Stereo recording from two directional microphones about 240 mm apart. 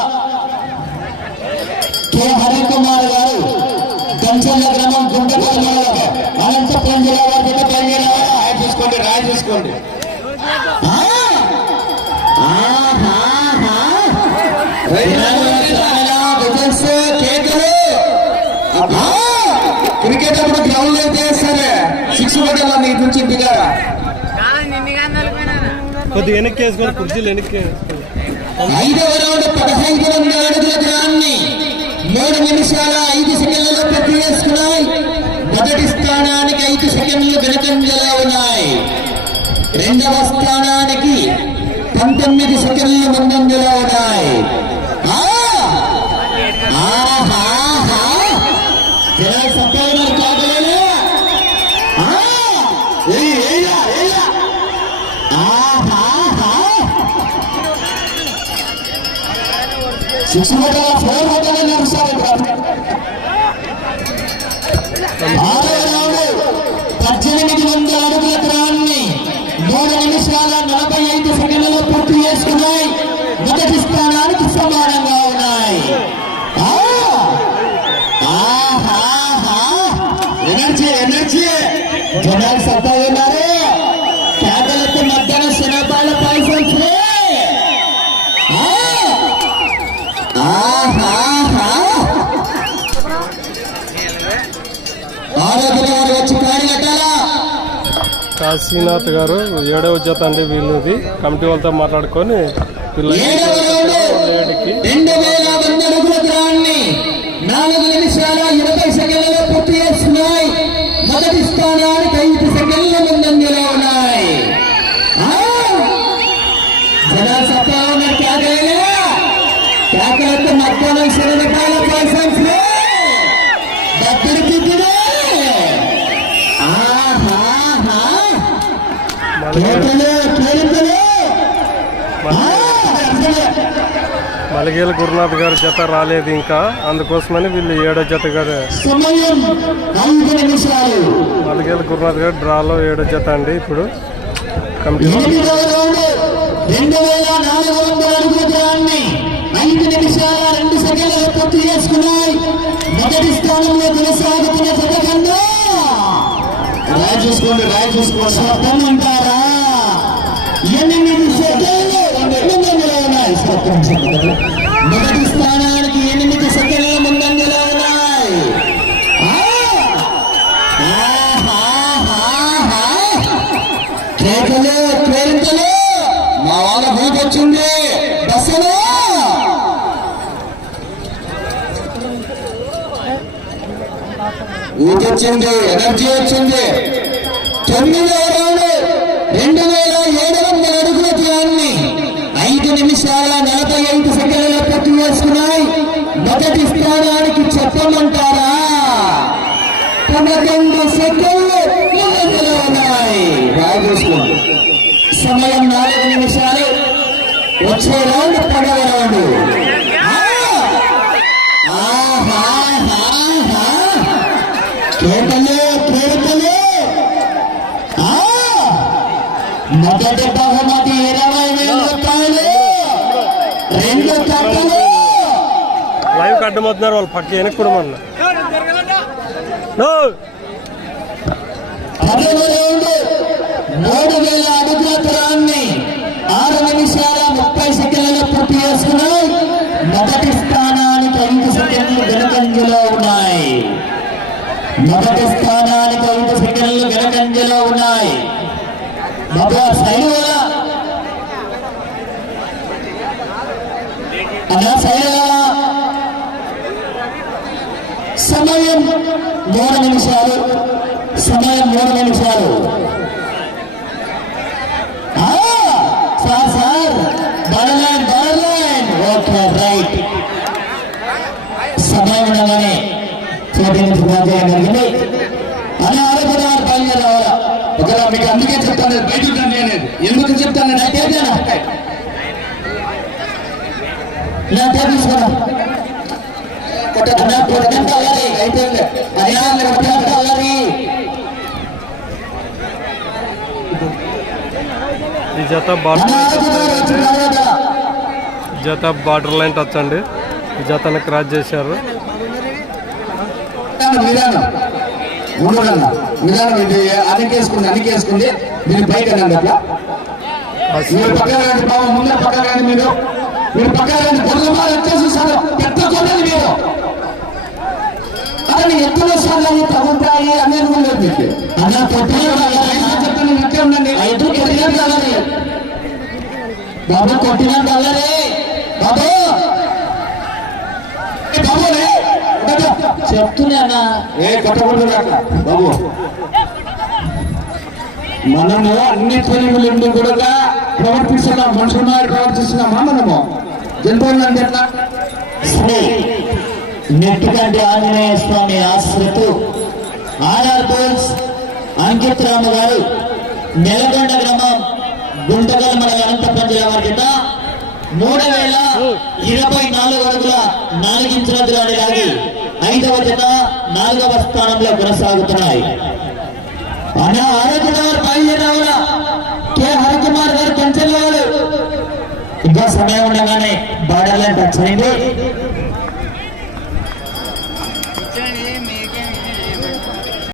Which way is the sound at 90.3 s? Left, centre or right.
Right.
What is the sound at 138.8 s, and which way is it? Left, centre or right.
A man's voice, left.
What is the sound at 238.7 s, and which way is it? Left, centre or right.
Speech, left.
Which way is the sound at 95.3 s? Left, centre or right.
Right.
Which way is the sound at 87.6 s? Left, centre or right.
Right.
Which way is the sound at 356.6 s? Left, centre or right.
Left.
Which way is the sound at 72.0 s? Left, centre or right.
Left.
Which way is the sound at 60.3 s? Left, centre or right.
Left.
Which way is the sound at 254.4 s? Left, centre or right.
Left.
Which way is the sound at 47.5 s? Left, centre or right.
Right.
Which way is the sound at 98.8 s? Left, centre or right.
Right.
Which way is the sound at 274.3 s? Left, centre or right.
Left.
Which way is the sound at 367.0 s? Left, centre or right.
Left.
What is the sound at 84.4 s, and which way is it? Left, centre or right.
Music, left.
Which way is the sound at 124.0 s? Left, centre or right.
Right.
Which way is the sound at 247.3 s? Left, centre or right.
Left.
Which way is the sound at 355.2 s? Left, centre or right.
Left.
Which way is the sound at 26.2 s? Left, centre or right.
Right.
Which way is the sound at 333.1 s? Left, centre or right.
Left.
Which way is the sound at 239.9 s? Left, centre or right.
Left.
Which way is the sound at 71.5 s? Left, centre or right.
Left.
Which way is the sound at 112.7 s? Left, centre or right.
Right.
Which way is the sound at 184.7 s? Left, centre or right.
Right.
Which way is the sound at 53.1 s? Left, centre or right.
Left.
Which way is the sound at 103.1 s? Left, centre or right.
Right.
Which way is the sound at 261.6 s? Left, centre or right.
Left.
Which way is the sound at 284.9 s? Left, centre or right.
Left.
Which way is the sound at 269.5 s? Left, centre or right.
Left.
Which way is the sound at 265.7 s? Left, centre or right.
Left.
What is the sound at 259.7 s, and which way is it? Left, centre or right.
A man's voice, centre.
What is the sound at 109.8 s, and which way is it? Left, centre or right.
Music, right.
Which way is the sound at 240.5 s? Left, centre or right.
Left.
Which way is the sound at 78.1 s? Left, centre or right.
Left.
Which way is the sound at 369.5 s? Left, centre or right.
Left.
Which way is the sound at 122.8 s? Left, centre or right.
Right.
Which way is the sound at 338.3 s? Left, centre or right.
Left.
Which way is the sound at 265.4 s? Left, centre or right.
Left.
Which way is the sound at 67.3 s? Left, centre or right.
Left.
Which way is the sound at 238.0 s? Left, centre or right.
Left.